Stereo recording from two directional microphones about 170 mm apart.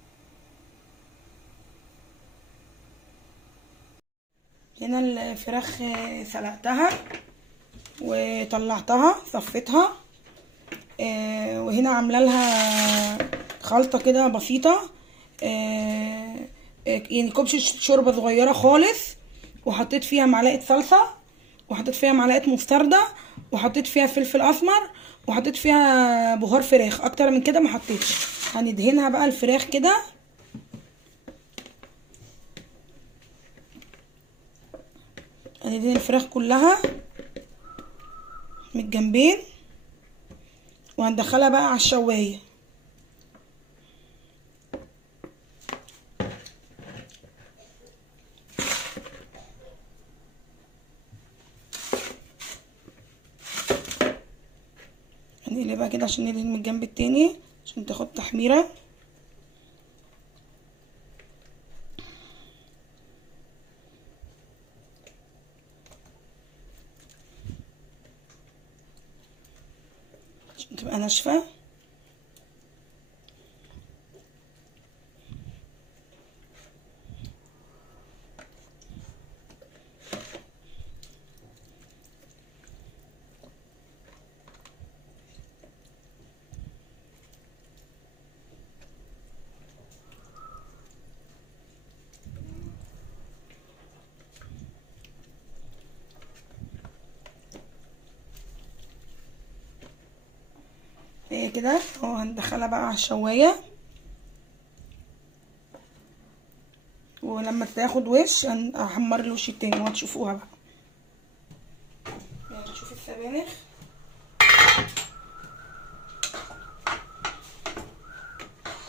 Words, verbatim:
هنا الفراخ سلقتها وطلعتها صفيتها، وهنا عامله لها خلطه كده بسيطه، يعني كوبشه شوربه صغيره خالص، وحطيت فيها معلقه صلصه، وحطيت فيها معلقه مستردة، وحطيت فيها فلفل اسمر، وحطيت فيها بهار فراخ. اكتر من كده ما حطيتش. هندهنها بقى الفراخ كده هندهن الفراخ كلها من الجنبين، وهندخلها بقى على الشوايه. هنقلبها كده عشان ندهن من الجنب التاني عشان تاخد تحميره. عشان تبقى ناشفه. هي كده اهو. هندخلها بقى على الشوايه، ولما تاخد وش هحمر الوش التاني وهتشوفوها بقى. يعني نشوف السبانخ.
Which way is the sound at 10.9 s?
25° right (ahead or behind).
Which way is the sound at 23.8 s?
40° right (ahead or behind).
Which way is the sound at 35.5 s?
30° right (ahead or behind).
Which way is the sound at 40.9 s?
35° right (ahead or behind).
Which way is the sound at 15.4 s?
35° right (ahead or behind).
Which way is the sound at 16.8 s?
30° right (ahead or behind).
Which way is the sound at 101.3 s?
20° right (ahead or behind).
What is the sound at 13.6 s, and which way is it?
Speech, 20° right (ahead or behind).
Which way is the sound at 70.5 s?
40° right (ahead or behind).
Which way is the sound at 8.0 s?
35° right (ahead or behind).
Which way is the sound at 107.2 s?
20° right (ahead or behind).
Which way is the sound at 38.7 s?
40° right (ahead or behind).